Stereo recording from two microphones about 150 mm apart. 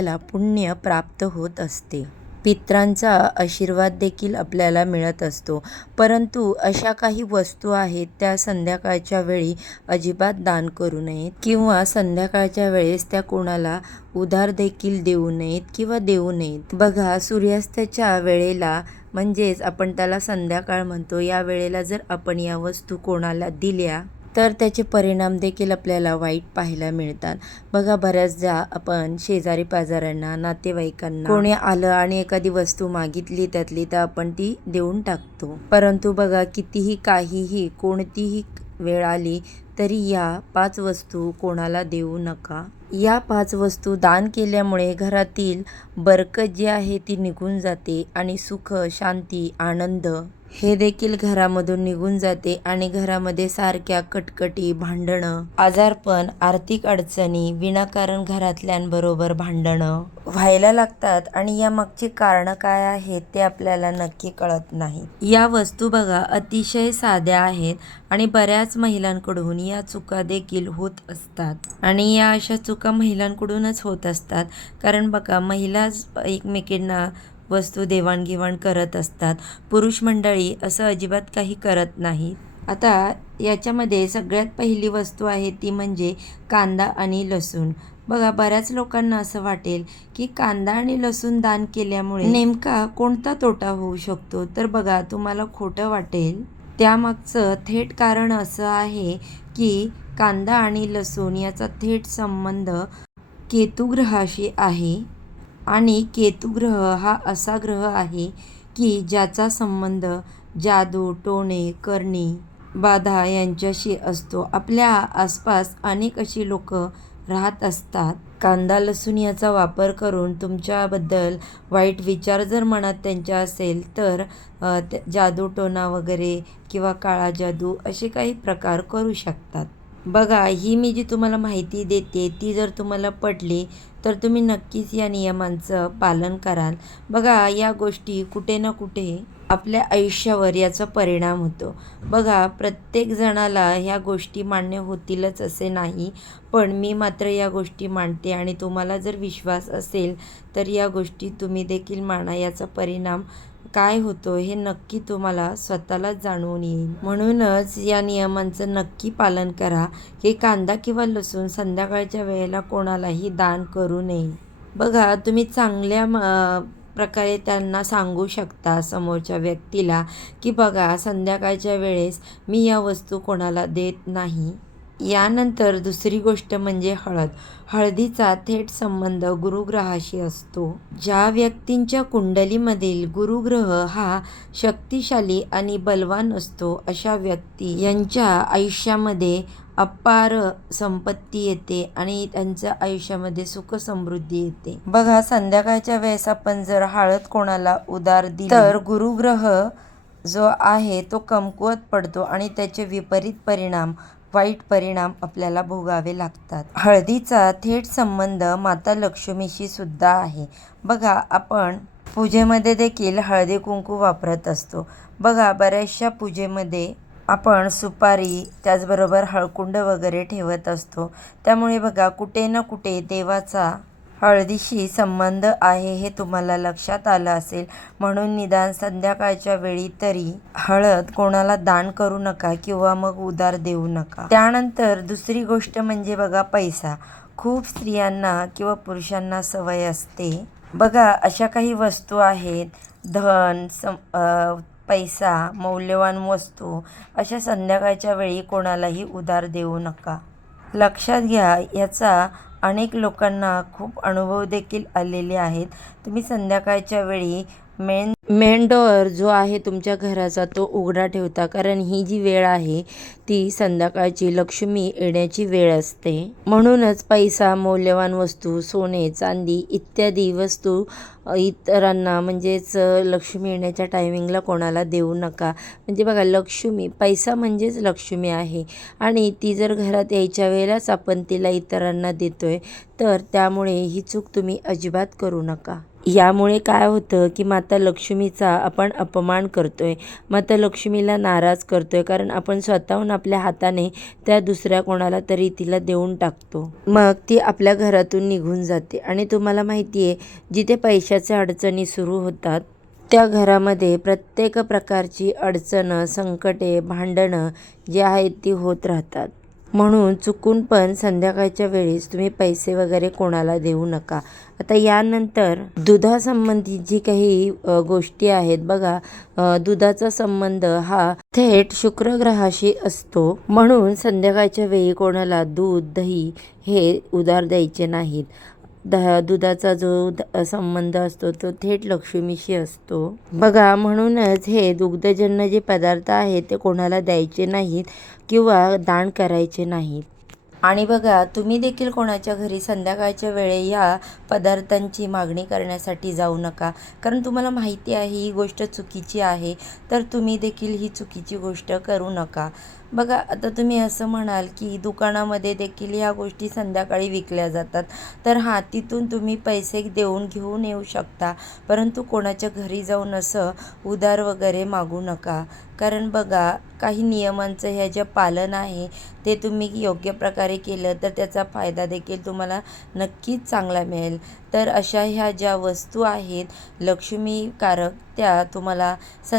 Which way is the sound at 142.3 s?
40° left (ahead or behind).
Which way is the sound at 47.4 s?
15° left (ahead or behind).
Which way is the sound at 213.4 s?
15° left (ahead or behind).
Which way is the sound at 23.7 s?
15° left (ahead or behind).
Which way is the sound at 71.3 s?
30° left (ahead or behind).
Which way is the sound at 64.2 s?
50° left (ahead or behind).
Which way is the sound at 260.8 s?
5° left (ahead or behind).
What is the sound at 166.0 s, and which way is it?
A woman's voice, 35° left (ahead or behind).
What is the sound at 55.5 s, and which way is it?
A woman's voice, 35° left (ahead or behind).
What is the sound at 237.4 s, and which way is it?
A woman's voice, 10° left (ahead or behind).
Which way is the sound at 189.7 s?
30° left (ahead or behind).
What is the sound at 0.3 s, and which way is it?
A woman's voice, 15° left (ahead or behind).